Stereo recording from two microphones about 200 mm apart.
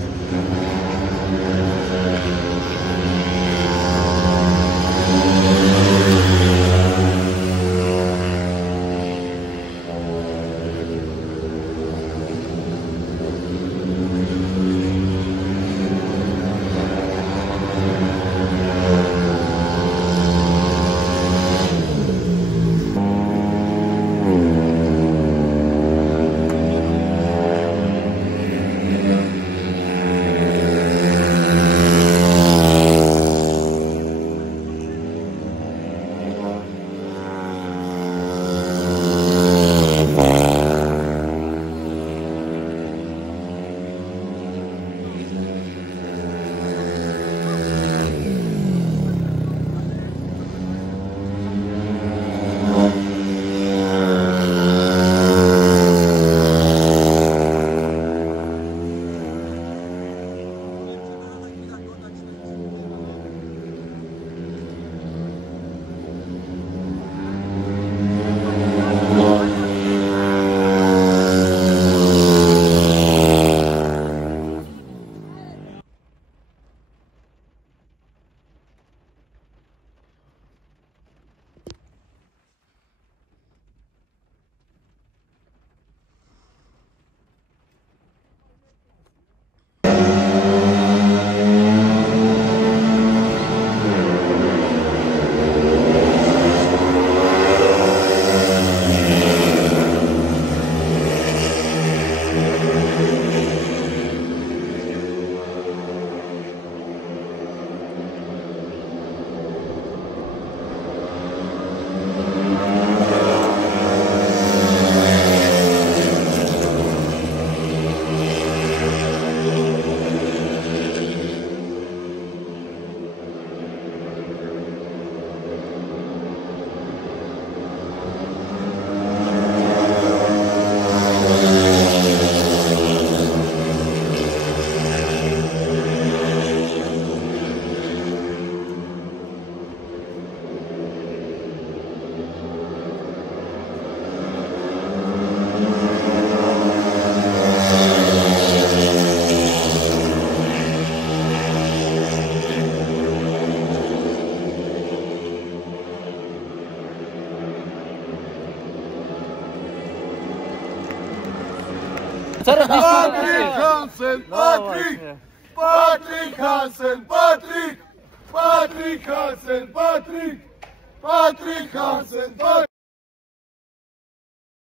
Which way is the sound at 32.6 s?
5° right (ahead or behind).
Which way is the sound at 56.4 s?
5° right (ahead or behind).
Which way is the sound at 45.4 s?
55° right (ahead or behind).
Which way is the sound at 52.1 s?
Centre (ahead or behind).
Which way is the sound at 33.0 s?
15° left (ahead or behind).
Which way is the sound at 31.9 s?
40° right (ahead or behind).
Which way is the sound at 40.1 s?
5° right (ahead or behind).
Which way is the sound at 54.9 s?
20° right (ahead or behind).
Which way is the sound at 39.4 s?
25° right (ahead or behind).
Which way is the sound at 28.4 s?
55° right (ahead or behind).